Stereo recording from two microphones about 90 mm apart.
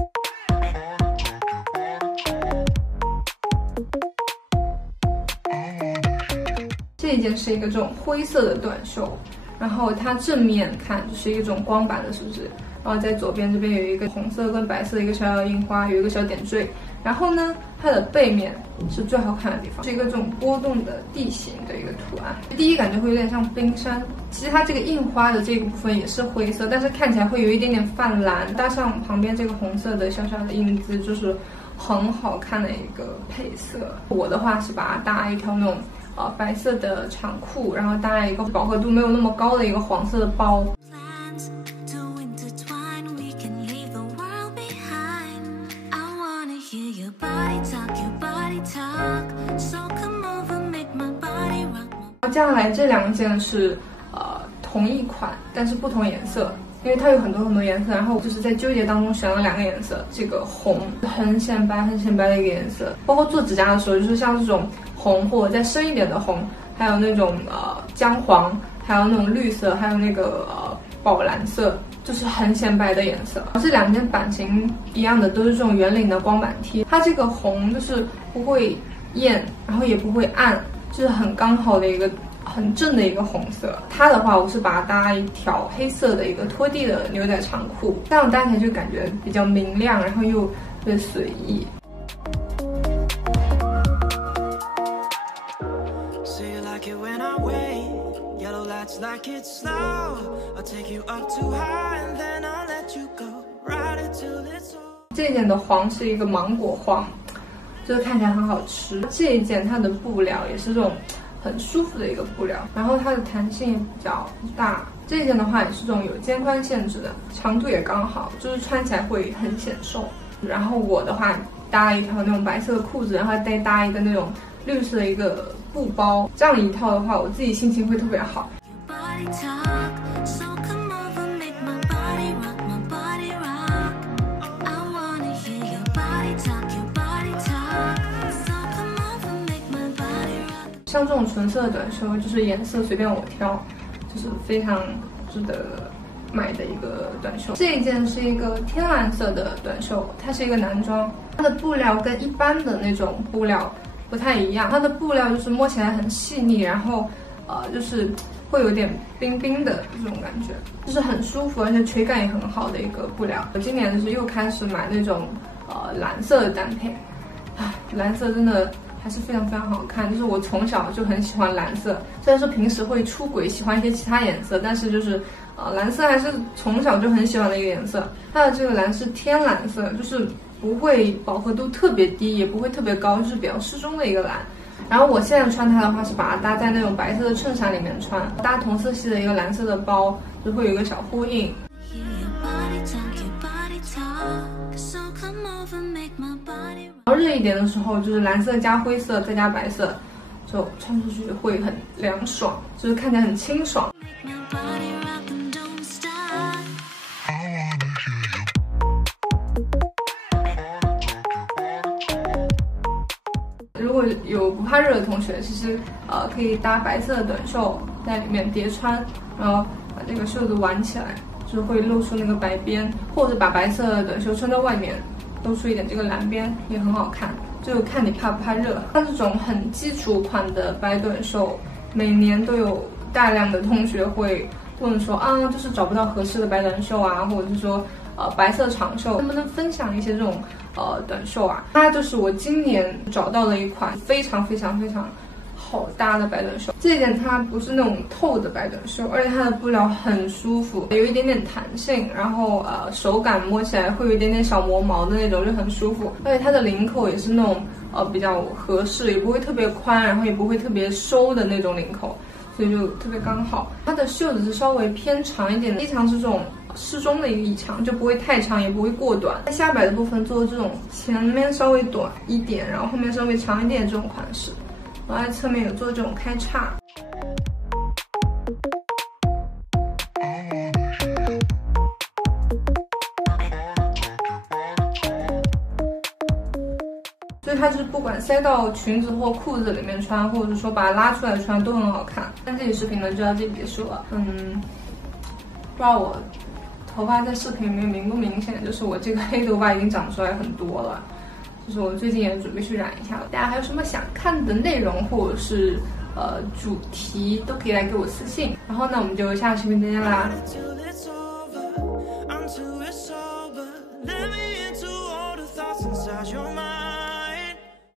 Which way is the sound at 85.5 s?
5° right (ahead or behind).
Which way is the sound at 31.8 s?
10° right (ahead or behind).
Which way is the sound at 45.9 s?
Centre (ahead or behind).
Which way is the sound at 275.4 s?
15° right (ahead or behind).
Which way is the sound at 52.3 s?
15° right (ahead or behind).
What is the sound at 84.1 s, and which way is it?
Speech, 20° right (ahead or behind).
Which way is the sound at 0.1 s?
Centre (ahead or behind).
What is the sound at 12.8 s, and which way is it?
A woman's voice, 10° right (ahead or behind).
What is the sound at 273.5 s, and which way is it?
A woman's voice, 15° right (ahead or behind).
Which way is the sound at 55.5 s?
15° right (ahead or behind).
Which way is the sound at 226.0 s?
10° right (ahead or behind).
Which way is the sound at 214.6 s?
10° right (ahead or behind).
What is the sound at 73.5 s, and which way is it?
A woman's voice, 15° right (ahead or behind).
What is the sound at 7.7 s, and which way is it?
A woman's voice, 10° right (ahead or behind).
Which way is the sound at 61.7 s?
15° right (ahead or behind).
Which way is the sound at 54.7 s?
5° right (ahead or behind).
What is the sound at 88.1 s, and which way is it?
A woman's voice, 15° right (ahead or behind).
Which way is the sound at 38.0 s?
15° right (ahead or behind).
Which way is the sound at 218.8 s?
5° left (ahead or behind).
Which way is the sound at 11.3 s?
5° left (ahead or behind).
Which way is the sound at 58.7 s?
15° right (ahead or behind).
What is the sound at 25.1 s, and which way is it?
A woman's voice, 10° right (ahead or behind).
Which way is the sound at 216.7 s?
20° left (ahead or behind).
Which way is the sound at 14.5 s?
10° right (ahead or behind).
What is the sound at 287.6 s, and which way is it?
A woman's voice, 10° right (ahead or behind).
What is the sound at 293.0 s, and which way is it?
A woman's voice, 15° right (ahead or behind).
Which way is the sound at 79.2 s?
15° right (ahead or behind).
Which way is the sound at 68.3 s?
15° right (ahead or behind).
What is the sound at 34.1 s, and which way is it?
A woman's voice, 15° right (ahead or behind).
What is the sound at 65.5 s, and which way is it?
A woman's voice, 15° right (ahead or behind).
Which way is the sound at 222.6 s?
10° right (ahead or behind).